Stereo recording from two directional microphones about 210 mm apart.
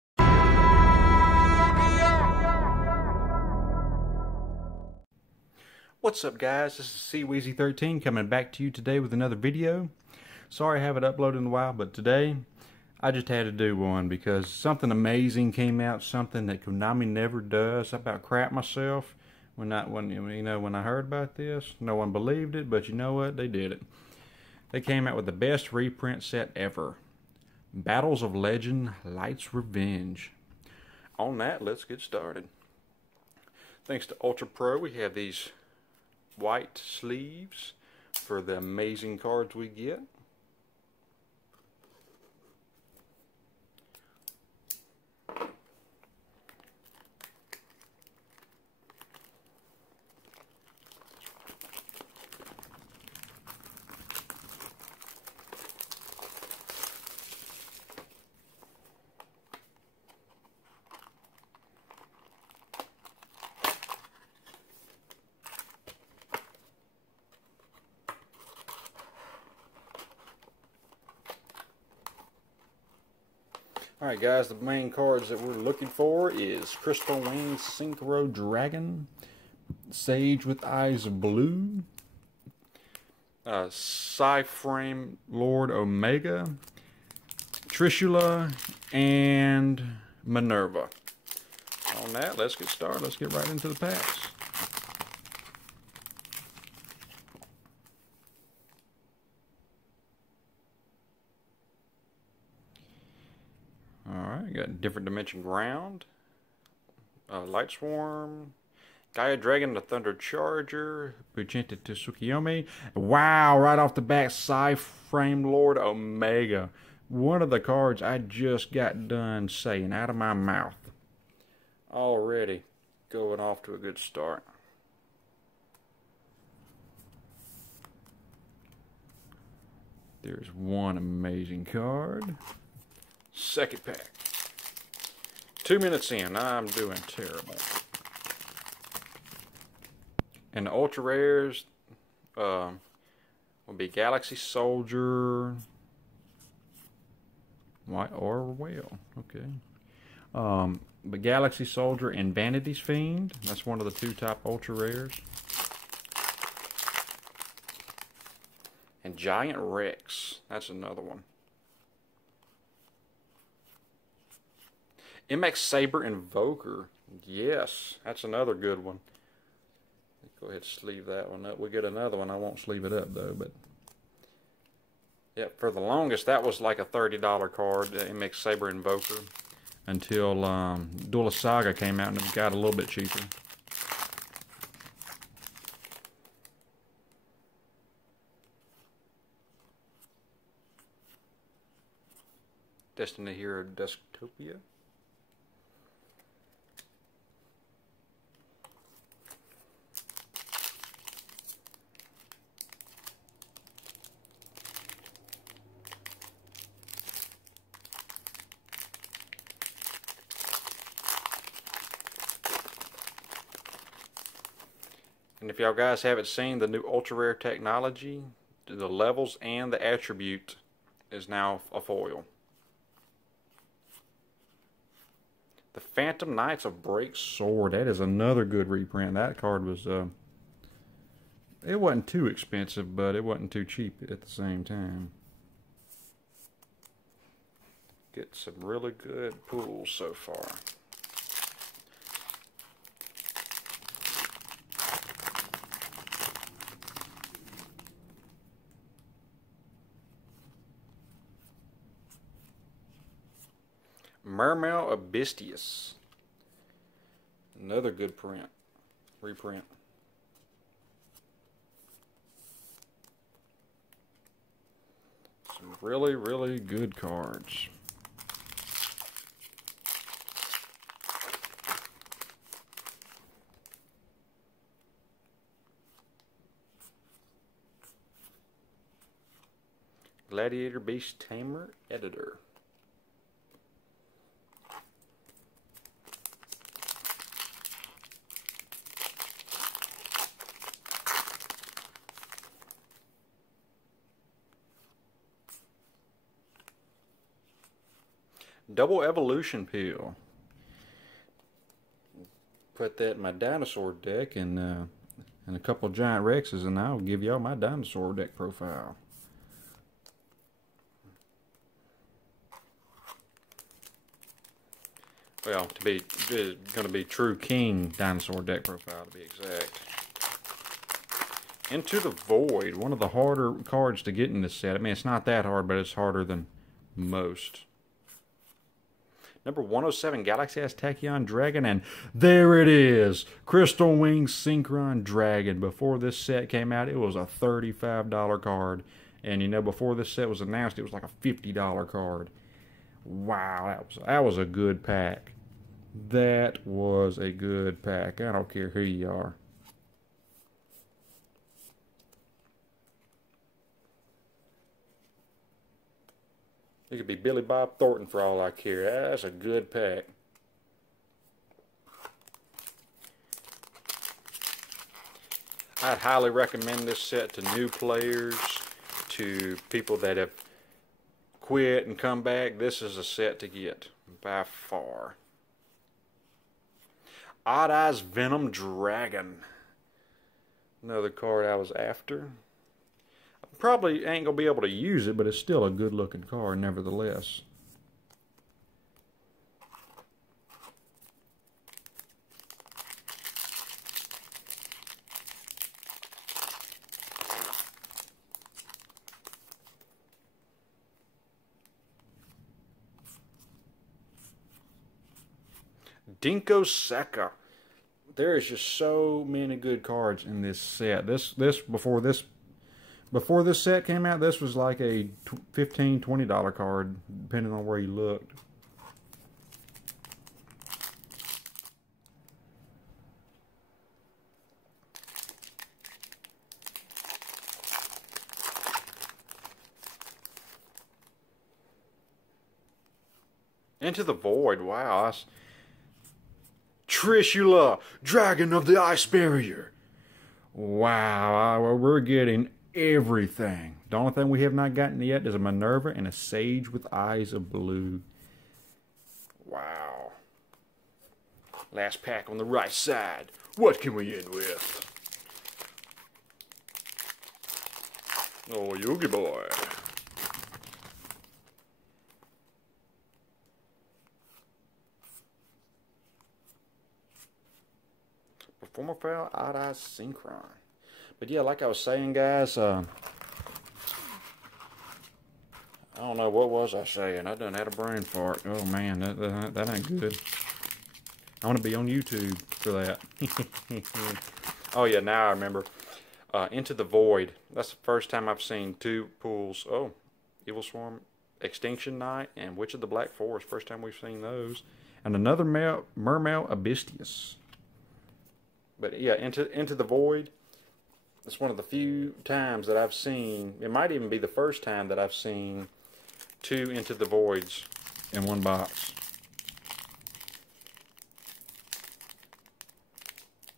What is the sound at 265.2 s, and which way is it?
Speech, 15° right (ahead or behind).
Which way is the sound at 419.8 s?
5° right (ahead or behind).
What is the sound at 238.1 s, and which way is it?
Speech, 10° right (ahead or behind).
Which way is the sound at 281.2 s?
20° right (ahead or behind).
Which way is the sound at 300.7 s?
20° right (ahead or behind).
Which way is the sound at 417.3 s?
20° right (ahead or behind).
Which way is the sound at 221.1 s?
Centre (ahead or behind).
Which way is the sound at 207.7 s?
10° right (ahead or behind).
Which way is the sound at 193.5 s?
20° right (ahead or behind).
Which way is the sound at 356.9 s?
20° right (ahead or behind).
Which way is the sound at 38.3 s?
15° left (ahead or behind).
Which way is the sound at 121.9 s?
30° right (ahead or behind).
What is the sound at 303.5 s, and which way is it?
Speech, 30° right (ahead or behind).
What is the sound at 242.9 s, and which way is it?
Crumpling, 5° right (ahead or behind).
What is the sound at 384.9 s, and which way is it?
Speech, 20° right (ahead or behind).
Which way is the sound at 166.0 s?
20° right (ahead or behind).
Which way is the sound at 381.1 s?
15° left (ahead or behind).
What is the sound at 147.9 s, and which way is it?
Speech, centre (ahead or behind).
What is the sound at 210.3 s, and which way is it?
Crumpling, 10° right (ahead or behind).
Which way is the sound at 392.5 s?
10° right (ahead or behind).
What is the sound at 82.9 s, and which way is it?
Speech, centre (ahead or behind).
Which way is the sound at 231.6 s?
15° right (ahead or behind).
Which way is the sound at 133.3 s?
5° right (ahead or behind).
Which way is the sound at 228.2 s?
5° left (ahead or behind).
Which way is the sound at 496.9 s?
20° right (ahead or behind).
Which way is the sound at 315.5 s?
Centre (ahead or behind).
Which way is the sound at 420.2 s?
10° right (ahead or behind).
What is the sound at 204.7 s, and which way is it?
Crumpling, 5° right (ahead or behind).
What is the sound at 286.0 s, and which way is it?
Crumpling, 5° right (ahead or behind).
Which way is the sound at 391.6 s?
10° right (ahead or behind).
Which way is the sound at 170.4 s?
20° right (ahead or behind).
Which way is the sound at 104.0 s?
Centre (ahead or behind).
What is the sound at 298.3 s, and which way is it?
Speech, centre (ahead or behind).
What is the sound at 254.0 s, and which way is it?
Speech, centre (ahead or behind).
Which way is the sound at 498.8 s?
15° left (ahead or behind).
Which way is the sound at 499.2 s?
10° right (ahead or behind).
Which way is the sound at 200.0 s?
5° right (ahead or behind).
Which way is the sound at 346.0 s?
30° right (ahead or behind).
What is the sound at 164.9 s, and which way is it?
Speech, centre (ahead or behind).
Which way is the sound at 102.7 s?
Centre (ahead or behind).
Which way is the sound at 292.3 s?
15° right (ahead or behind).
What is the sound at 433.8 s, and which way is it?
Speech, centre (ahead or behind).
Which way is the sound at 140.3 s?
Centre (ahead or behind).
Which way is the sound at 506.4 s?
Centre (ahead or behind).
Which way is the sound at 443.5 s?
5° right (ahead or behind).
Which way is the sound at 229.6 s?
10° right (ahead or behind).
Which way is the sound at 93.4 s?
5° right (ahead or behind).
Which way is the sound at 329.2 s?
Centre (ahead or behind).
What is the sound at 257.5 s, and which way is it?
Speech, 30° right (ahead or behind).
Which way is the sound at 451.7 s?
5° right (ahead or behind).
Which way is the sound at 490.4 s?
Centre (ahead or behind).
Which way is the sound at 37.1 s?
5° left (ahead or behind).